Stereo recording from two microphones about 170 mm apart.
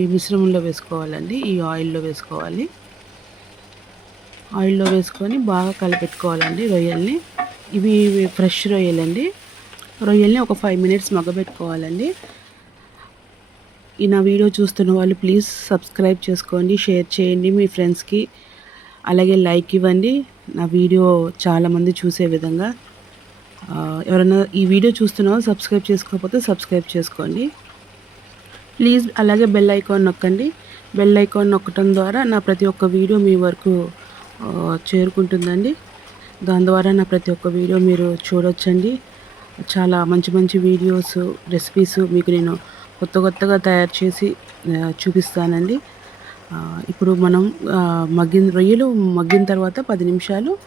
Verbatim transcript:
ఈ మిశ్రమంలో వేసుకోవాలండి. ఈ ఆయిల్లో వేసుకోవాలి. ఆయిల్లో వేసుకొని బాగా కలిపెట్టుకోవాలండి రొయ్యల్ని. ఇవి ఫ్రెష్ రొయ్యలండి. రొయ్యల్ని ఒక ఫైవ్ మినిట్స్ మగ్గబెట్టుకోవాలండి. ఈ నా వీడియో చూస్తున్న వాళ్ళు ప్లీజ్ సబ్స్క్రైబ్ చేసుకోండి, షేర్ చేయండి మీ ఫ్రెండ్స్కి, అలాగే లైక్ ఇవ్వండి. నా వీడియో చాలామంది చూసే విధంగా. ఎవరైనా ఈ వీడియో చూస్తున్న వాళ్ళు సబ్స్క్రైబ్ చేసుకోకపోతే సబ్స్క్రైబ్ చేసుకోండి ప్లీజ్. అలాగే బెల్ ఐకాన్ నొక్కండి. బెల్ ఐకాన్ నొక్కడం ద్వారా నా ప్రతి ఒక్క వీడియో మీ వరకు చేరుకుంటుందండి. దాని ద్వారా నా ప్రతి ఒక్క వీడియో మీరు చూడొచ్చండి. చాలా మంచి మంచి వీడియోస్, రెసిపీస్ మీకు నేను కొత్త కొత్తగా తయారు చేసి చూపిస్తానండి. ఇప్పుడు మనం మగ్గిన రొయ్యలు మగ్గిన తర్వాత పది నిమిషాలు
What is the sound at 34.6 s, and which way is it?
Speech, 15° right (ahead or behind).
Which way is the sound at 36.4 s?
15° right (ahead or behind).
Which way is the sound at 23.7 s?
15° right (ahead or behind).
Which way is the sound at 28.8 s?
15° right (ahead or behind).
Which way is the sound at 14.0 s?
10° right (ahead or behind).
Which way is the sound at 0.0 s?
5° right (ahead or behind).